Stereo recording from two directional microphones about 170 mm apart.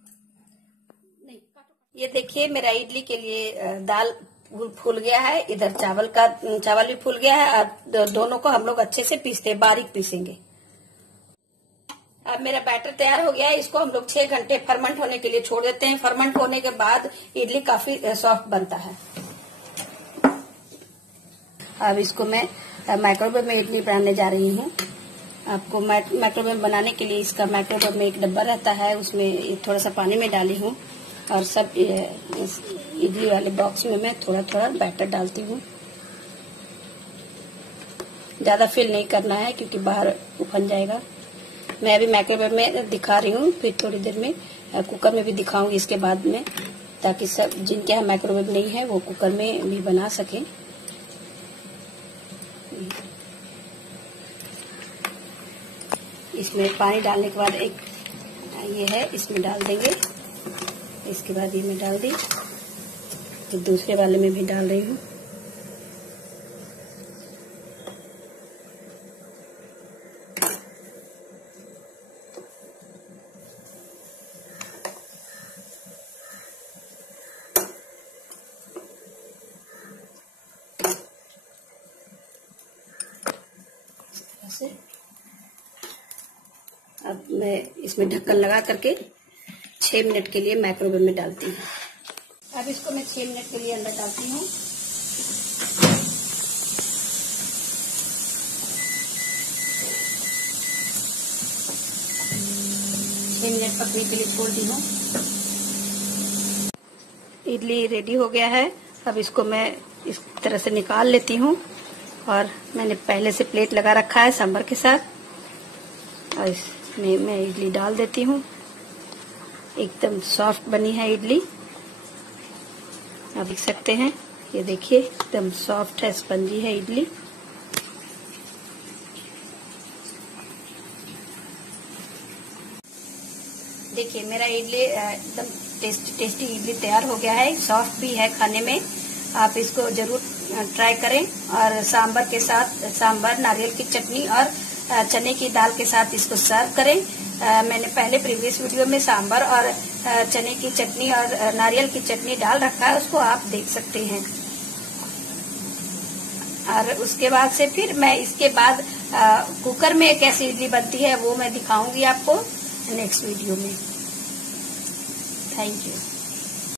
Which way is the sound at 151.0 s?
5° right (ahead or behind).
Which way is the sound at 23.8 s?
15° right (ahead or behind).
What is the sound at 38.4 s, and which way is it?
A woman's voice, 40° right (ahead or behind).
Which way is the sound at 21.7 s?
15° right (ahead or behind).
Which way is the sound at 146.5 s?
5° right (ahead or behind).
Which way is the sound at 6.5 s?
25° right (ahead or behind).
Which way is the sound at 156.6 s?
5° right (ahead or behind).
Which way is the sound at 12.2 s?
35° right (ahead or behind).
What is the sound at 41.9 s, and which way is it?
A woman's voice, 35° right (ahead or behind).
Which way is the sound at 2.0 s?
30° right (ahead or behind).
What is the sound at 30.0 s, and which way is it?
A woman's voice, 45° right (ahead or behind).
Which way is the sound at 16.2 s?
30° right (ahead or behind).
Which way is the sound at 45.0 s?
40° right (ahead or behind).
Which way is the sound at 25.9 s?
30° right (ahead or behind).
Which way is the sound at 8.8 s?
35° right (ahead or behind).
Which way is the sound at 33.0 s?
35° right (ahead or behind).